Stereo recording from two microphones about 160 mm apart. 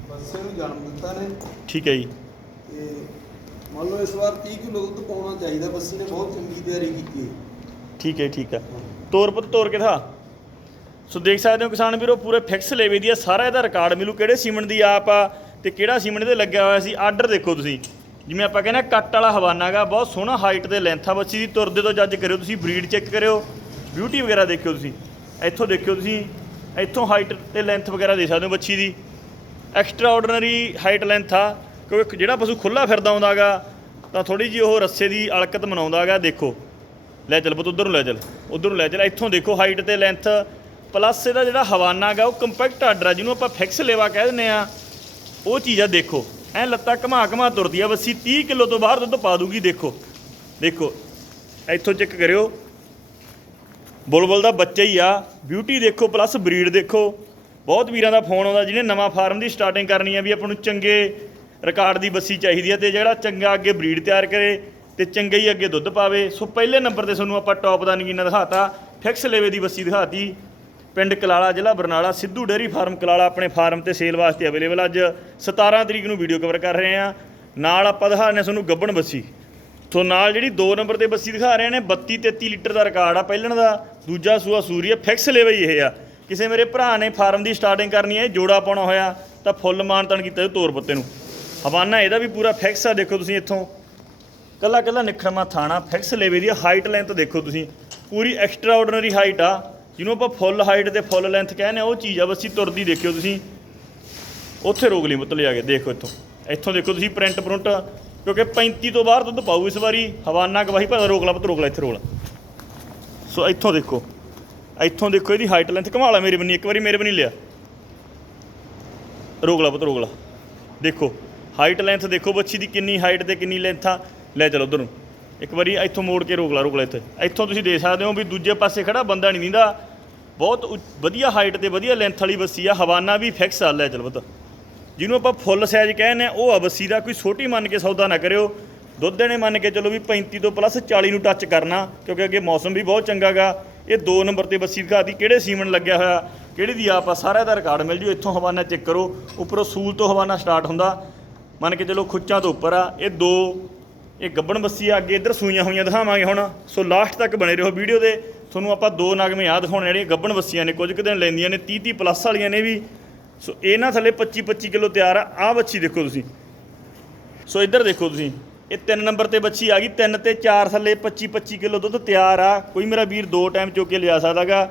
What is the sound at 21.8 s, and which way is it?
Speech, 5° left (ahead or behind).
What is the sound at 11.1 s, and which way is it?
A man's voice, 5° right (ahead or behind).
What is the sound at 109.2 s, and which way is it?
A man's voice, centre (ahead or behind).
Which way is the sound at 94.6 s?
15° right (ahead or behind).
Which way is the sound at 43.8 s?
5° left (ahead or behind).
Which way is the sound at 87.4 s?
10° right (ahead or behind).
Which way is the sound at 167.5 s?
10° right (ahead or behind).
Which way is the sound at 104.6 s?
Centre (ahead or behind).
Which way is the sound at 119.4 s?
5° right (ahead or behind).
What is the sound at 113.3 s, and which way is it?
A man's voice, 15° right (ahead or behind).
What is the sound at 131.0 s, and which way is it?
A man's voice, 5° right (ahead or behind).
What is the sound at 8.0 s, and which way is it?
A man's voice, centre (ahead or behind).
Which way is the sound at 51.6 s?
5° right (ahead or behind).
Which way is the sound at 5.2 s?
20° left (ahead or behind).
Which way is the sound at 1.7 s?
5° right (ahead or behind).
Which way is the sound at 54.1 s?
10° right (ahead or behind).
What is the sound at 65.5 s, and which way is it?
A man's voice, centre (ahead or behind).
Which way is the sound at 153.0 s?
5° right (ahead or behind).